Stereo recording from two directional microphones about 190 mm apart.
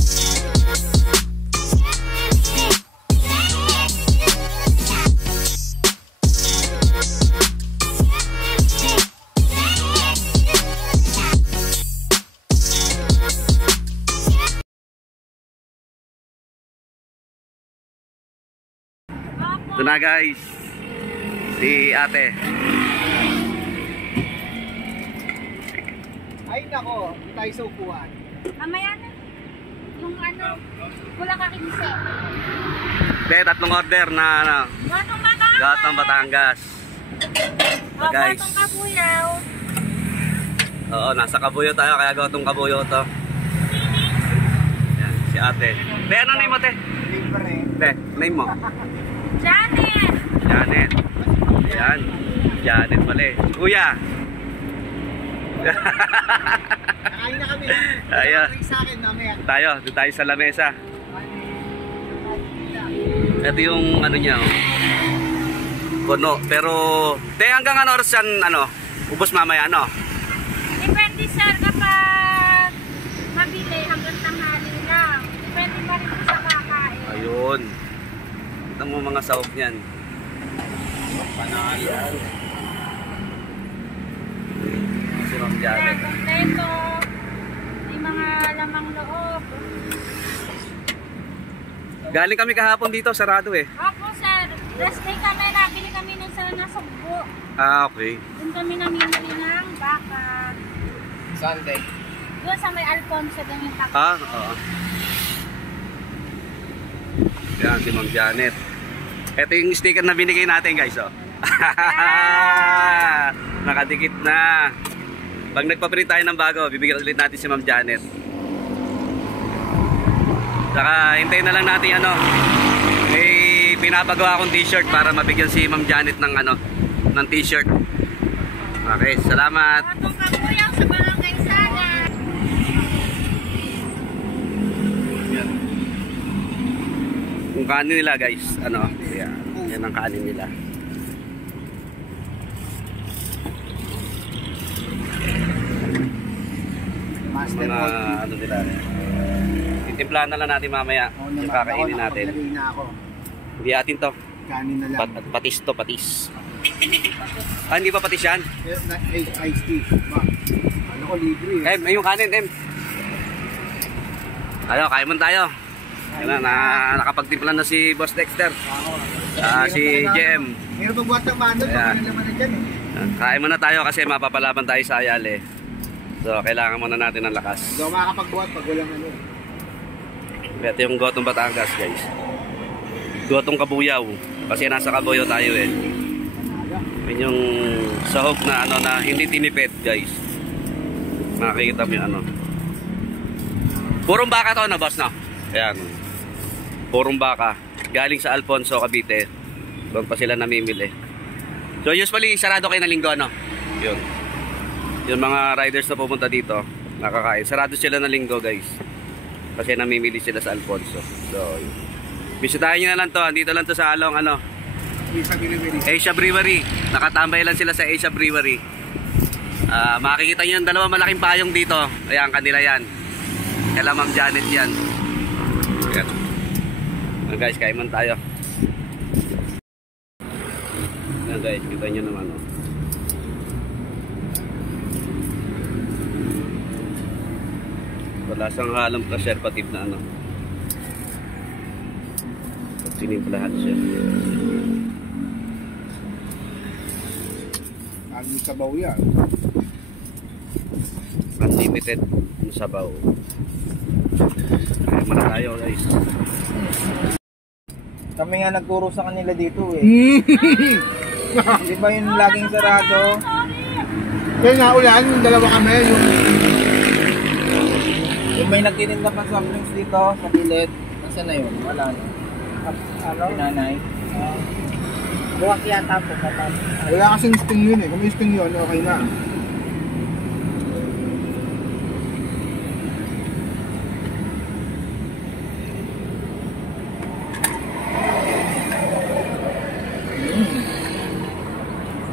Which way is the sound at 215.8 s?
10° left (ahead or behind).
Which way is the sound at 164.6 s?
5° left (ahead or behind).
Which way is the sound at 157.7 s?
5° right (ahead or behind).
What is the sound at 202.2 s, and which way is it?
Speech, centre (ahead or behind).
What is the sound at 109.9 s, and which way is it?
Speech, 10° left (ahead or behind).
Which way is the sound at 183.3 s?
5° right (ahead or behind).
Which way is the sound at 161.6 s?
10° left (ahead or behind).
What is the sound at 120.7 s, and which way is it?
Speech, 5° left (ahead or behind).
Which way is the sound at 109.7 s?
30° left (ahead or behind).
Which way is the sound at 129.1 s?
5° left (ahead or behind).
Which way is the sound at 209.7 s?
5° right (ahead or behind).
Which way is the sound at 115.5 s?
Centre (ahead or behind).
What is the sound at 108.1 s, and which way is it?
Speech, centre (ahead or behind).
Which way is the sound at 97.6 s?
Centre (ahead or behind).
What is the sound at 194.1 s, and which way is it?
Speech, centre (ahead or behind).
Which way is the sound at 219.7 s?
5° left (ahead or behind).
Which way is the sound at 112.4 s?
Centre (ahead or behind).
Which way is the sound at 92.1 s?
5° right (ahead or behind).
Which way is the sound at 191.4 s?
5° right (ahead or behind).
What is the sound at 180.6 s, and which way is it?
Speech, centre (ahead or behind).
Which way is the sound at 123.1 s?
5° left (ahead or behind).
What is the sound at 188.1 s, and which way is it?
Speech, 5° right (ahead or behind).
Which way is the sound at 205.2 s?
5° right (ahead or behind).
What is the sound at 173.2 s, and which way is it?
Speech, 5° left (ahead or behind).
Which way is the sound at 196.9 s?
5° right (ahead or behind).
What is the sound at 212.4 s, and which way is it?
Speech, 5° right (ahead or behind).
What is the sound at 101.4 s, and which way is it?
Speech, 55° left (ahead or behind).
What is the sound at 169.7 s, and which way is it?
Speech, 10° left (ahead or behind).